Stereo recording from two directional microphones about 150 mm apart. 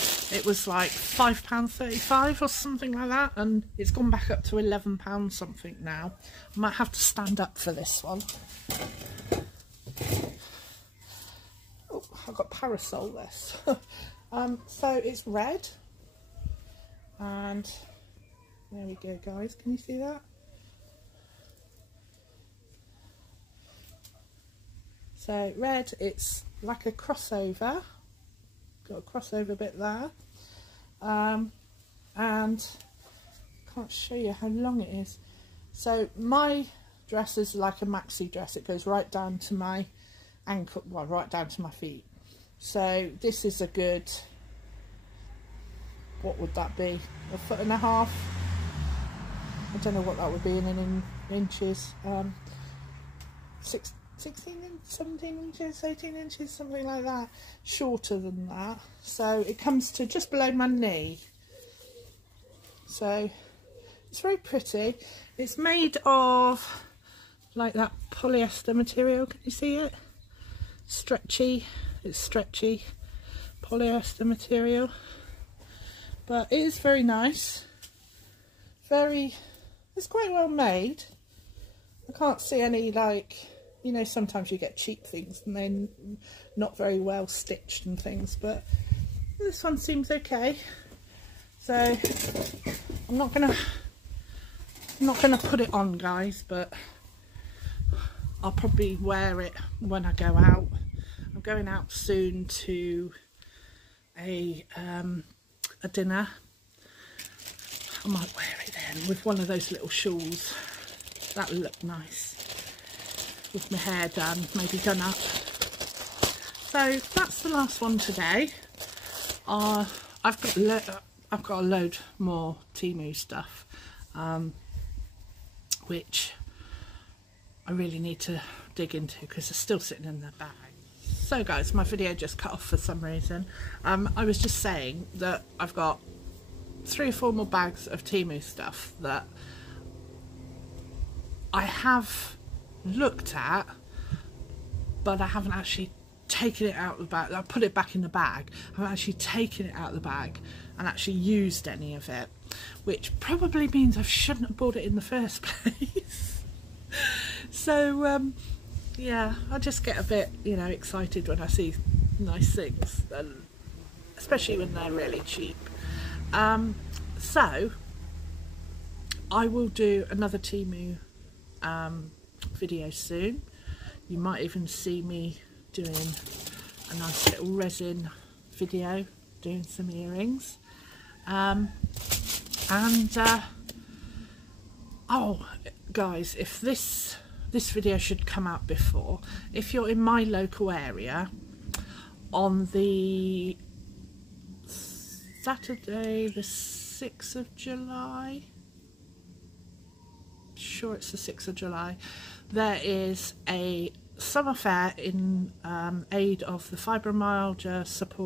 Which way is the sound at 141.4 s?
Centre (ahead or behind).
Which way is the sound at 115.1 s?
35° right (ahead or behind).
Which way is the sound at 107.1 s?
60° right (ahead or behind).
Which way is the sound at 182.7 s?
Centre (ahead or behind).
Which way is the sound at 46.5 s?
25° left (ahead or behind).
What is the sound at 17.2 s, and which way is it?
Speech, 25° left (ahead or behind).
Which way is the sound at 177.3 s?
Centre (ahead or behind).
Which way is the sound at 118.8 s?
30° right (ahead or behind).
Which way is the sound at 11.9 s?
20° left (ahead or behind).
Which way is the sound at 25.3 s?
20° left (ahead or behind).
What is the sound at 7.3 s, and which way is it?
Speech, 25° left (ahead or behind).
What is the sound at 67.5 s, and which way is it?
Speech, 35° left (ahead or behind).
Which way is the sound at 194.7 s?
Centre (ahead or behind).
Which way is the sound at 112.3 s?
45° right (ahead or behind).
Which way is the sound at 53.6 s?
25° left (ahead or behind).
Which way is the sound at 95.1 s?
25° left (ahead or behind).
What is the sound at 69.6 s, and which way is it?
Speech, 40° left (ahead or behind).